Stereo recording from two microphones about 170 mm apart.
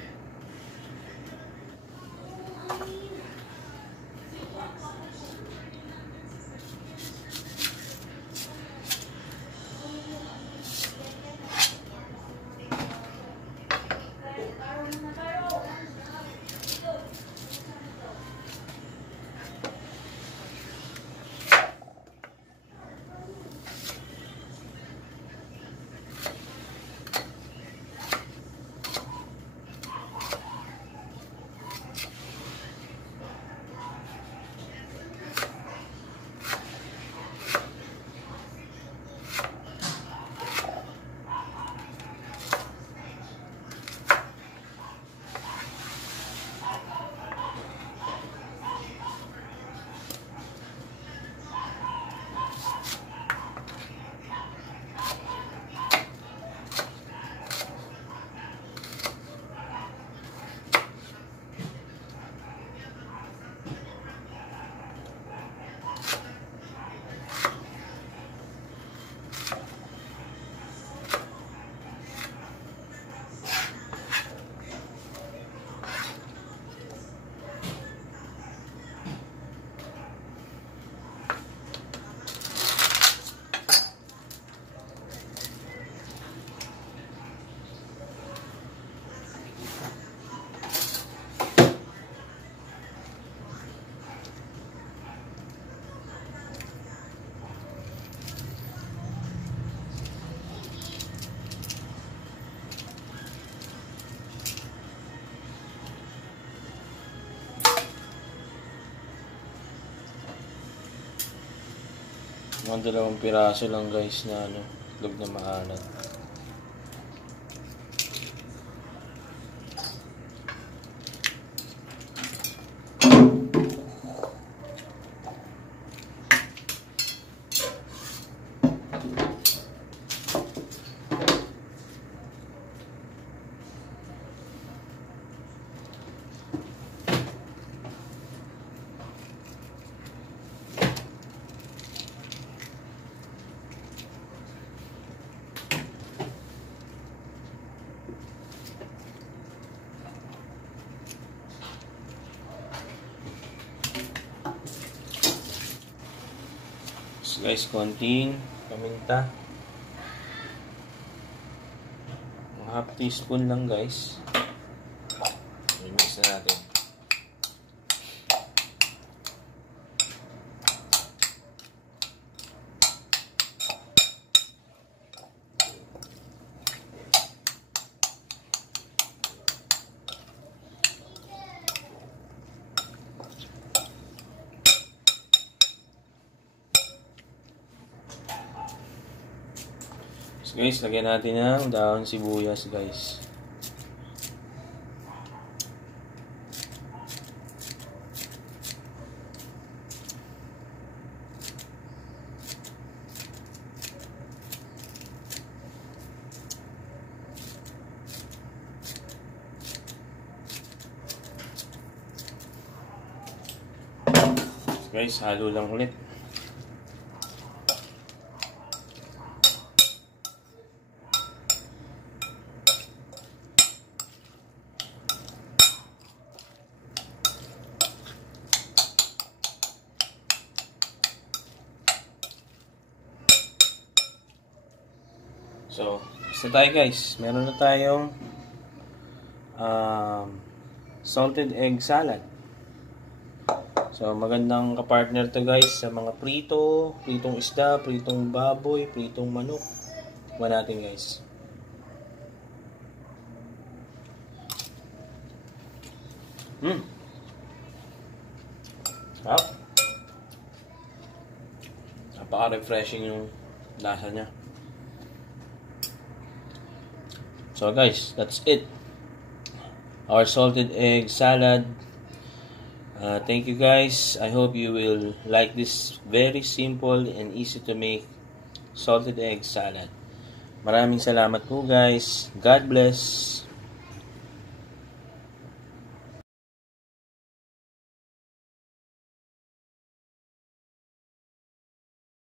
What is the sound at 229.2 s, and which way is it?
Music, 10° left (ahead or behind).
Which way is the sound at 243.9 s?
20° left (ahead or behind).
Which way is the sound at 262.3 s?
35° left (ahead or behind).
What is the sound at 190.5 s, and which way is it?
Speech, 40° left (ahead or behind).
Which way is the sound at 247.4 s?
25° left (ahead or behind).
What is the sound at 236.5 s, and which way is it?
Speech, 35° left (ahead or behind).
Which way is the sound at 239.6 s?
15° left (ahead or behind).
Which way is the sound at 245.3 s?
20° left (ahead or behind).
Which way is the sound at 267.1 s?
30° left (ahead or behind).